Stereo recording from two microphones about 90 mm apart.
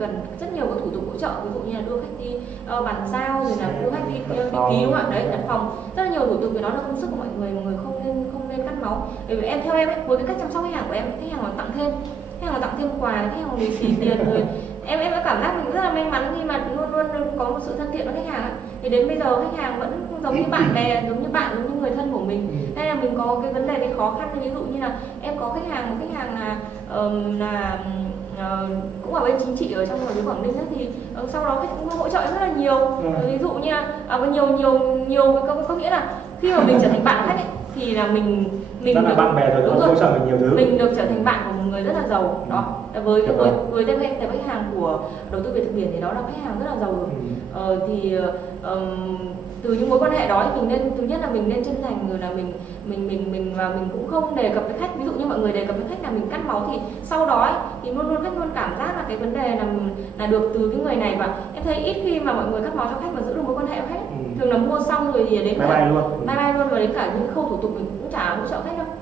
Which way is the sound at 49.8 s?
15° left (ahead or behind).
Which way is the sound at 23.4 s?
15° left (ahead or behind).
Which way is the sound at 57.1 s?
15° left (ahead or behind).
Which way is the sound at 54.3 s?
20° left (ahead or behind).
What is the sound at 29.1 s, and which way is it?
A woman's voice, 20° left (ahead or behind).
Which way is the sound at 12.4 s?
15° left (ahead or behind).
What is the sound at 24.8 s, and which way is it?
A woman's voice, 20° left (ahead or behind).